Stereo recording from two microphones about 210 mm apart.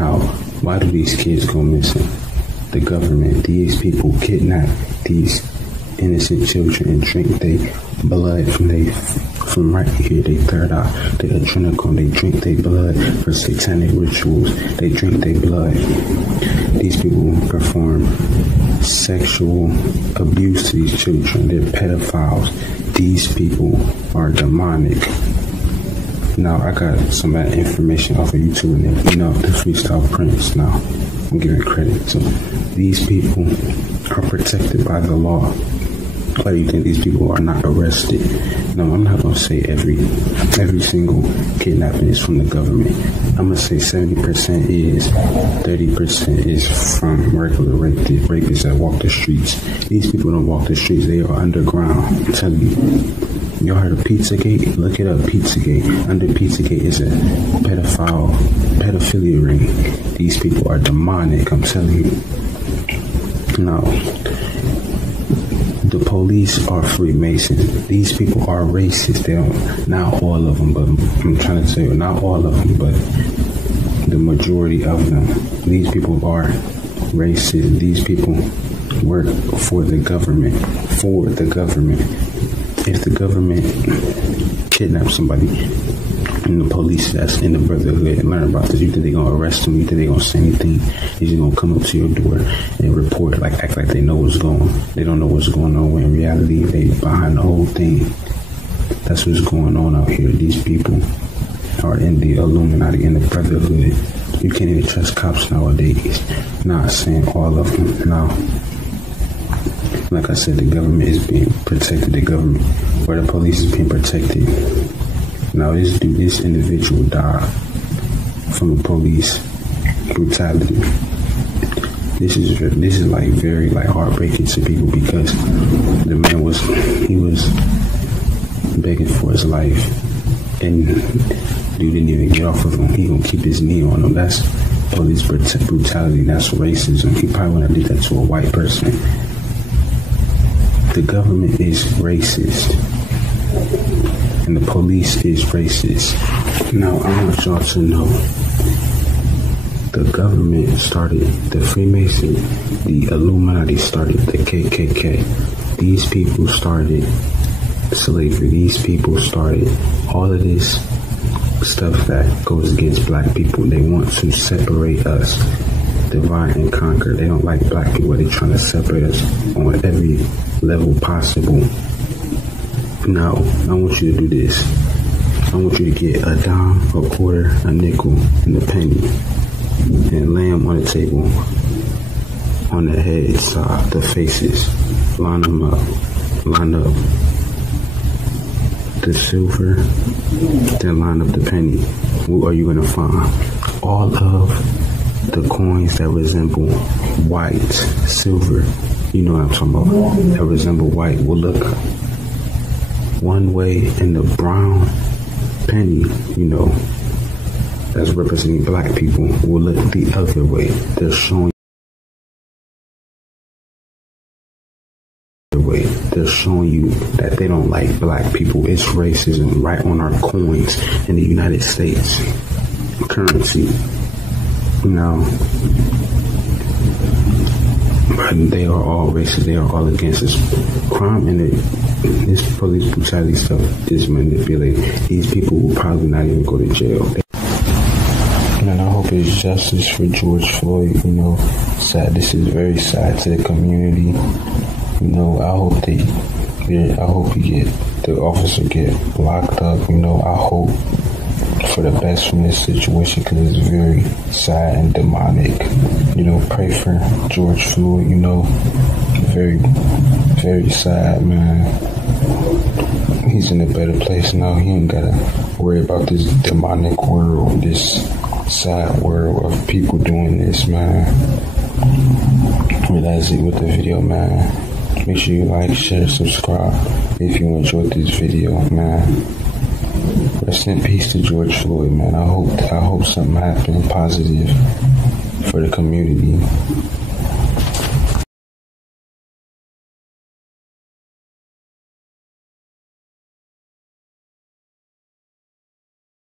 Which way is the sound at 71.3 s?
15° right (ahead or behind).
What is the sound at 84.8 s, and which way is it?
Speech, 15° right (ahead or behind).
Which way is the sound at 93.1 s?
15° right (ahead or behind).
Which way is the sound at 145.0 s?
15° right (ahead or behind).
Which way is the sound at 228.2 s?
15° right (ahead or behind).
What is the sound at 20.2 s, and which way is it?
A man's voice, 15° right (ahead or behind).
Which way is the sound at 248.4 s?
10° right (ahead or behind).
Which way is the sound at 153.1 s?
15° right (ahead or behind).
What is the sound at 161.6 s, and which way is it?
Speech, 15° right (ahead or behind).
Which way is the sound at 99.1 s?
15° right (ahead or behind).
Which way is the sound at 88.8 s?
15° right (ahead or behind).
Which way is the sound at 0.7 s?
15° right (ahead or behind).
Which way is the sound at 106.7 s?
15° right (ahead or behind).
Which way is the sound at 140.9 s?
15° right (ahead or behind).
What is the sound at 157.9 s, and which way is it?
Speech, 10° right (ahead or behind).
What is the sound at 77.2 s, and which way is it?
Speech, 15° right (ahead or behind).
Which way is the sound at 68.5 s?
15° right (ahead or behind).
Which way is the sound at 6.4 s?
15° right (ahead or behind).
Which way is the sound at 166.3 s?
15° right (ahead or behind).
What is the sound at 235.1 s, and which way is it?
Speech, 15° right (ahead or behind).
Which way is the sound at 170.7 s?
15° right (ahead or behind).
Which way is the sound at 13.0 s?
15° right (ahead or behind).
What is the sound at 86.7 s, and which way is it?
Speech, 15° right (ahead or behind).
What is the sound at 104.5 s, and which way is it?
A man's voice, 15° right (ahead or behind).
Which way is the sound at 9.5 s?
15° right (ahead or behind).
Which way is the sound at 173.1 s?
10° right (ahead or behind).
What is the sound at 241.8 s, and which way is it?
Speech, 10° right (ahead or behind).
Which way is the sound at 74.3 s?
15° right (ahead or behind).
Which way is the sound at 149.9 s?
10° right (ahead or behind).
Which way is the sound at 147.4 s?
15° right (ahead or behind).